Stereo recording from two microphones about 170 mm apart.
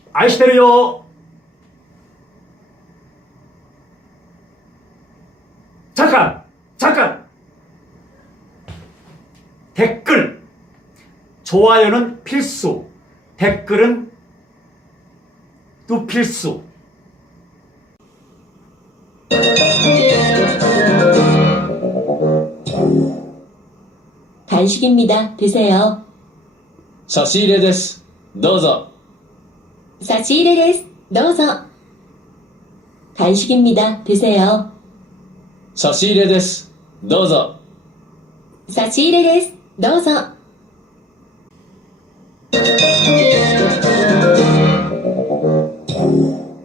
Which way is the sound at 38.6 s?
40° left (ahead or behind).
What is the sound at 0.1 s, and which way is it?
A man's voice, 5° left (ahead or behind).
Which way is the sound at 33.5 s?
40° left (ahead or behind).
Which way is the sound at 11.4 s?
Centre (ahead or behind).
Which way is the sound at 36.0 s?
40° left (ahead or behind).